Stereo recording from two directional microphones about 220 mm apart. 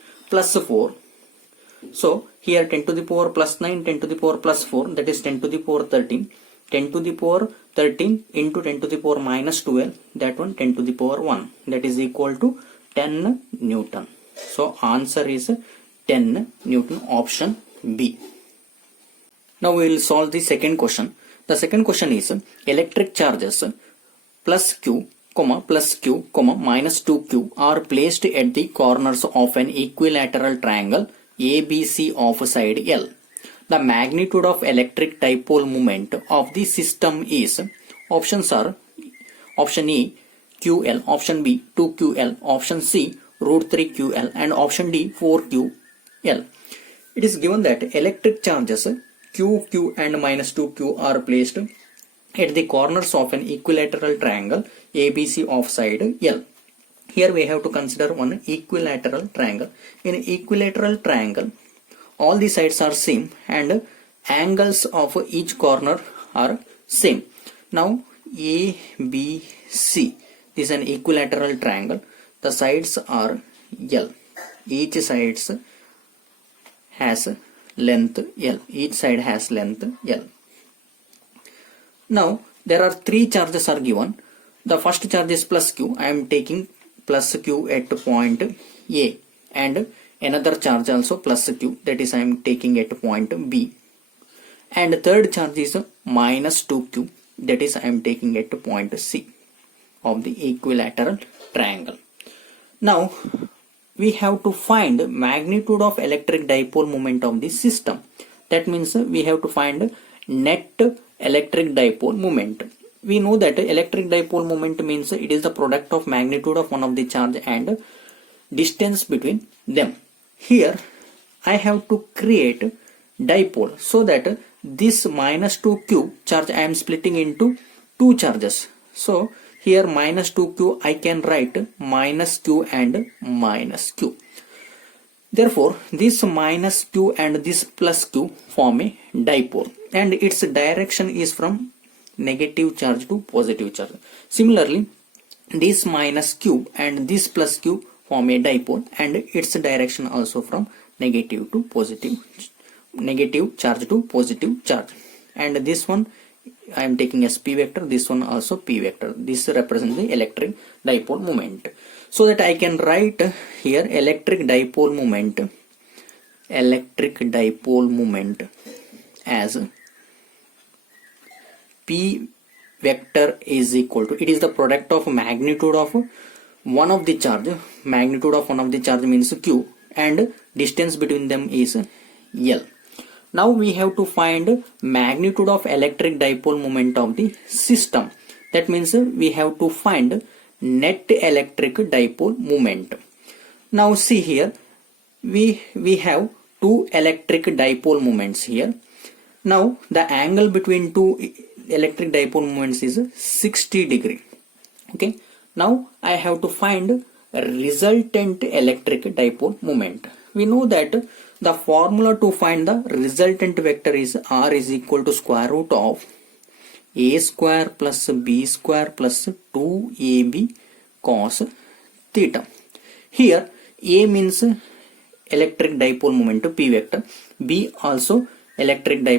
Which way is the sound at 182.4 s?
35° right (ahead or behind).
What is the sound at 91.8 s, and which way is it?
Speech, 35° right (ahead or behind).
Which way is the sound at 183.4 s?
20° right (ahead or behind).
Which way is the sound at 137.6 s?
30° right (ahead or behind).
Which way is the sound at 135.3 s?
35° right (ahead or behind).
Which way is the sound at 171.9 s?
40° right (ahead or behind).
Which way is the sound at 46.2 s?
30° right (ahead or behind).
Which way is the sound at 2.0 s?
30° right (ahead or behind).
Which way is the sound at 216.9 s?
35° right (ahead or behind).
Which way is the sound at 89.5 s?
30° right (ahead or behind).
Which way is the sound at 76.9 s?
35° right (ahead or behind).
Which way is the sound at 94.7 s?
35° right (ahead or behind).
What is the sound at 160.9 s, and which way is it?
Speech, 20° right (ahead or behind).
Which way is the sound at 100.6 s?
35° right (ahead or behind).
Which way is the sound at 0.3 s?
30° right (ahead or behind).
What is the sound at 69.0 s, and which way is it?
Speech, 40° right (ahead or behind).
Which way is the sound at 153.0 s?
35° right (ahead or behind).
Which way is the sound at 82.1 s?
40° right (ahead or behind).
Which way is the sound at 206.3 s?
30° right (ahead or behind).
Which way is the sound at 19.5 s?
30° right (ahead or behind).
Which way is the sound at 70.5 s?
40° right (ahead or behind).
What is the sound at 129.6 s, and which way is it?
Speech, 35° right (ahead or behind).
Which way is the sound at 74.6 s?
40° right (ahead or behind).